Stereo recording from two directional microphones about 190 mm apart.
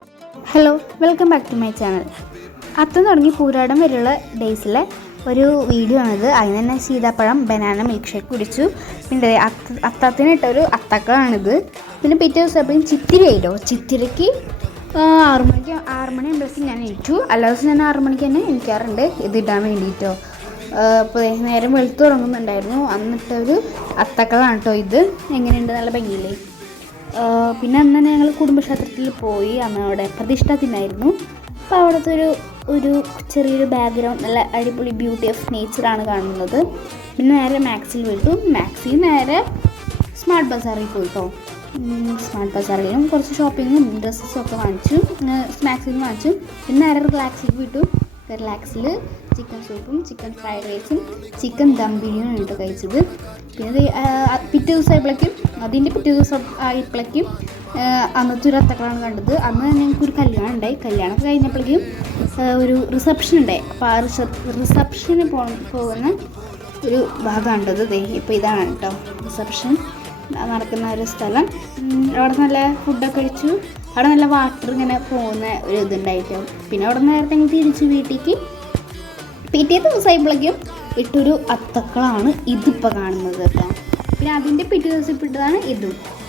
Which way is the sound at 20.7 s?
20° left (ahead or behind).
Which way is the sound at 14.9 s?
10° left (ahead or behind).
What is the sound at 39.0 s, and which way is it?
A woman's voice, 15° left (ahead or behind).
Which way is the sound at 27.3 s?
15° left (ahead or behind).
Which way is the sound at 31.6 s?
15° left (ahead or behind).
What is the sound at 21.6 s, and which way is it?
A woman's voice, 25° left (ahead or behind).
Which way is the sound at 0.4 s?
15° left (ahead or behind).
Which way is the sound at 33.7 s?
15° left (ahead or behind).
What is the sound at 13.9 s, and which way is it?
Child singing, 20° left (ahead or behind).